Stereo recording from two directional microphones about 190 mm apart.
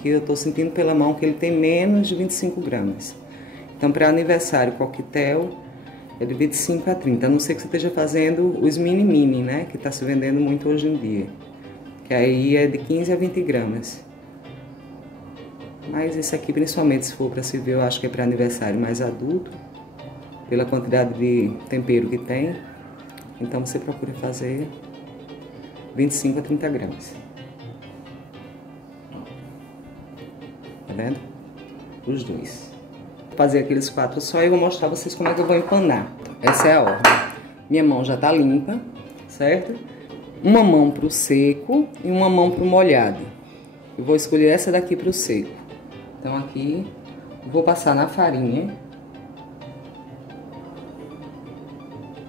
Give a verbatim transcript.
que eu tô sentindo pela mão que ele tem menos de vinte e cinco gramas. Então, para aniversário coquetel, é de vinte e cinco a trinta, a não ser que você esteja fazendo os mini-mini, né? Que tá se vendendo muito hoje em dia. Que aí é de quinze a vinte gramas. Mas esse aqui, principalmente se for para servir, eu acho que é para aniversário mais adulto. Pela quantidade de tempero que tem. Então, você procura fazer vinte e cinco a trinta gramas. Tá vendo? Os dois. Vou fazer aqueles quatro só e vou mostrar pra vocês como é que eu vou empanar. Essa é a ordem. Minha mão já tá limpa, certo? Uma mão pro seco e uma mão pro molhado. Eu vou escolher essa daqui pro seco. Então aqui, vou passar na farinha.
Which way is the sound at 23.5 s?
50° left (ahead or behind).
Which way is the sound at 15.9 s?
50° left (ahead or behind).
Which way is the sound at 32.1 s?
55° left (ahead or behind).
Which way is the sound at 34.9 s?
55° left (ahead or behind).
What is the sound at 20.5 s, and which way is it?
Speech, 50° left (ahead or behind).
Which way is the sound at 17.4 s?
50° left (ahead or behind).